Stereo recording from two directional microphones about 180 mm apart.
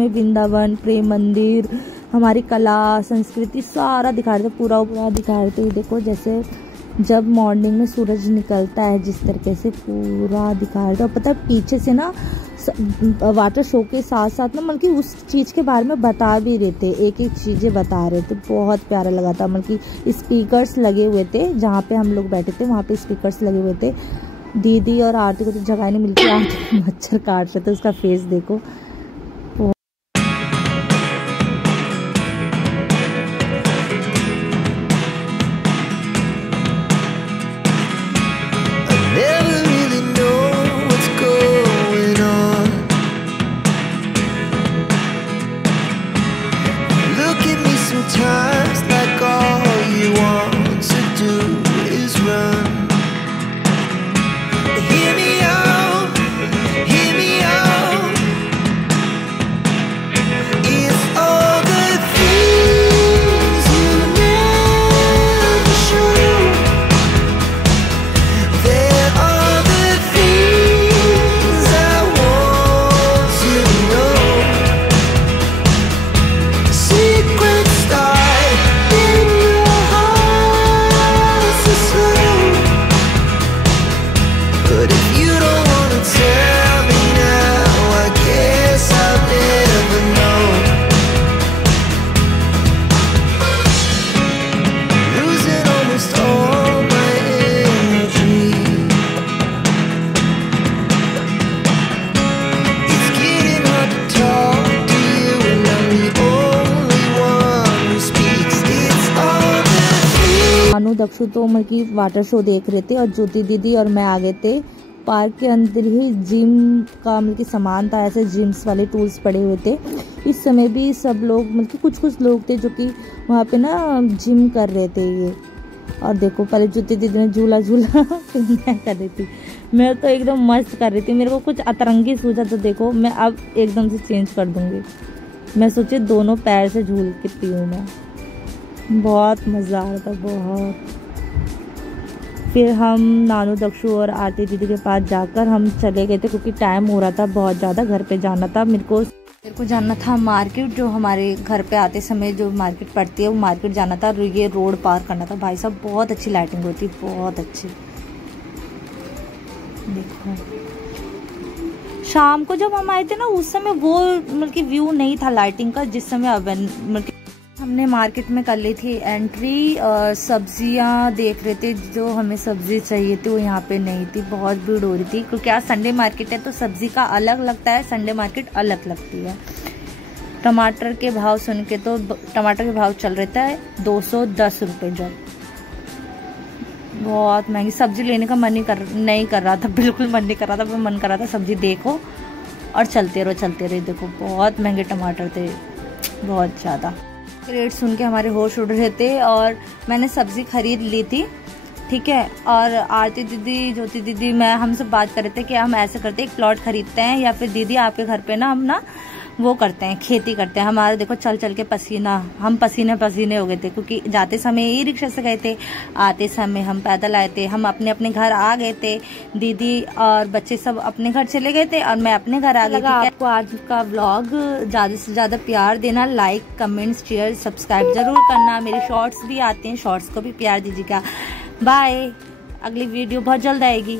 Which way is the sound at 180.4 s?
5° left (ahead or behind).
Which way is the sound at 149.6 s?
15° left (ahead or behind).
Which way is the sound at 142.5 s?
15° left (ahead or behind).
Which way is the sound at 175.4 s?
10° left (ahead or behind).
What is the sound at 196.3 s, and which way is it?
A woman's voice, 5° left (ahead or behind).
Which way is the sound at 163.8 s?
Centre (ahead or behind).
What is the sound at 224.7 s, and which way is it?
A woman's voice, 15° left (ahead or behind).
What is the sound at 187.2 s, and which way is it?
A woman's voice, 10° left (ahead or behind).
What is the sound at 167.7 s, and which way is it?
A woman's voice, 20° left (ahead or behind).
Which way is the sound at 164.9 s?
5° left (ahead or behind).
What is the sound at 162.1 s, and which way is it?
Speech, 5° left (ahead or behind).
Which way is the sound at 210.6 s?
10° left (ahead or behind).